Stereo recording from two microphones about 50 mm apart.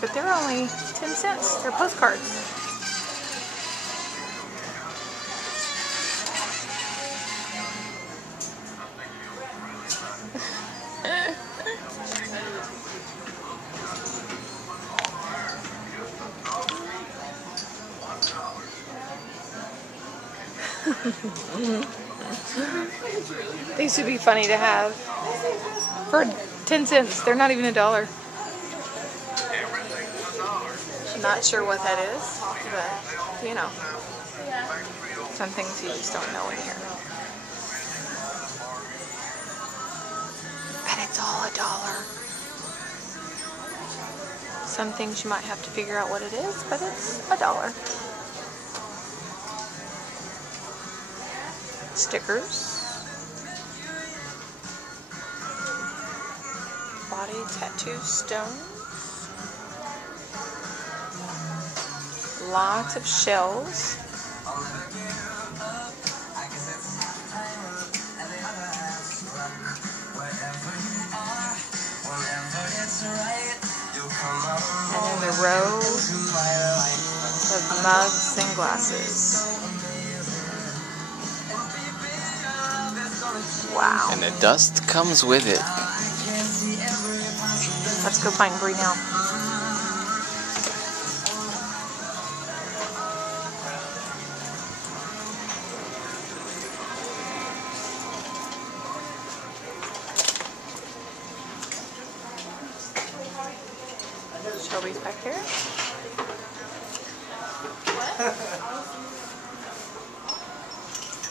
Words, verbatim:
But they're only ten cents. They're postcards. These would be funny to have for ten cents. They're not even a dollar. Not sure what that is, but you know, some things you just don't know in here. But it's all a dollar. Some things you might have to figure out what it is, but it's a dollar. Stickers. Body tattoo stones. Lots of shells. And then the row of mugs and glasses. Wow. And the dust comes with it. Let's go find Bree now. Shelby's back there.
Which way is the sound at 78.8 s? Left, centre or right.
Right.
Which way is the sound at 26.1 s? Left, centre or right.
Left.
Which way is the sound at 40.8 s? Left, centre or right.
Right.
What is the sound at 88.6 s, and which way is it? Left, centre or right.
A woman's voice, centre.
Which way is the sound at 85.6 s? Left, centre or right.
Right.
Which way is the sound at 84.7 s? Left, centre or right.
Right.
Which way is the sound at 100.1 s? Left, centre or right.
Left.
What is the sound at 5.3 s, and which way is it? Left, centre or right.
Music, centre.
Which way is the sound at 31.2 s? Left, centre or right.
Centre.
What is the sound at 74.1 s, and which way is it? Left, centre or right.
Music, right.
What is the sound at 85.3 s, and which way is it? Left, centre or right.
Speech, right.